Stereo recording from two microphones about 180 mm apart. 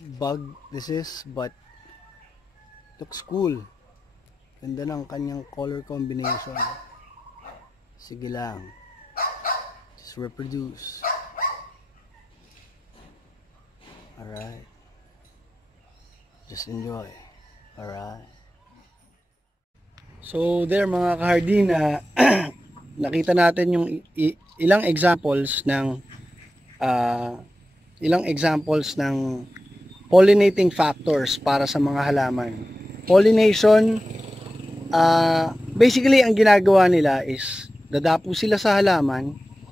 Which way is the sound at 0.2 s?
20° left (ahead or behind).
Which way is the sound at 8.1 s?
20° left (ahead or behind).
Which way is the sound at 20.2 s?
10° right (ahead or behind).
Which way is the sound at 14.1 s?
15° left (ahead or behind).